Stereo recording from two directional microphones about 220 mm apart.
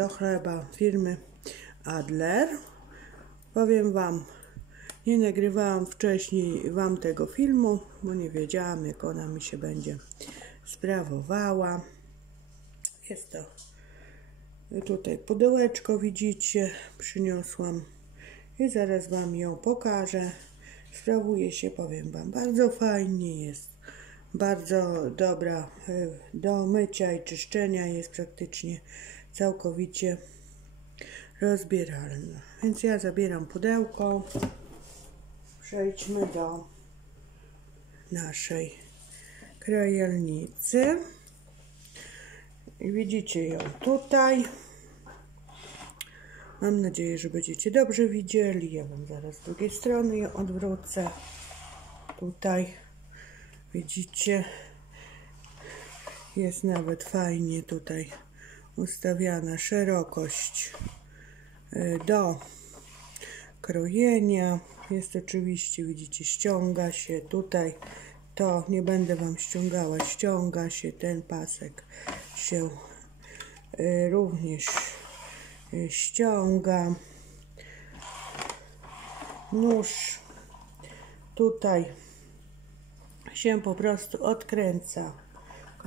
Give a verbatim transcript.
Do chleba firmy Adler. Powiem Wam, nie nagrywałam wcześniej Wam tego filmu, bo nie wiedziałam, jak ona mi się będzie sprawowała. Jest to tutaj pudełeczko, widzicie, przyniosłam i zaraz Wam ją pokażę. Sprawuje się, powiem Wam, bardzo fajnie, jest bardzo dobra do mycia i czyszczenia, jest praktycznie całkowicie rozbieralna. Więc ja zabieram pudełko. Przejdźmy do naszej krajalnicy. I widzicie ją tutaj. Mam nadzieję, że będziecie dobrze widzieli. Ja Wam zaraz z drugiej strony ją odwrócę. Tutaj widzicie, jest nawet fajnie tutaj ustawiana szerokość do krojenia. Jest oczywiście, widzicie, ściąga się tutaj. To nie będę Wam ściągała, ściąga się, ten pasek się również ściąga. Nóż tutaj się po prostu odkręca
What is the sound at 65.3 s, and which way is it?
Speech, 80° right.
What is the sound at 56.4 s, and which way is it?
Speech, 50° right (ahead or behind).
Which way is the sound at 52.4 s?
35° right (ahead or behind).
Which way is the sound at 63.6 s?
50° right (ahead or behind).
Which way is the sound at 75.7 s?
75° right (ahead or behind).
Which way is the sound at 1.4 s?
45° right (ahead or behind).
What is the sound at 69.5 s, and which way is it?
Chopping, 45° right (ahead or behind).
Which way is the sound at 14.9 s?
50° right (ahead or behind).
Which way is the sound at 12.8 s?
50° right (ahead or behind).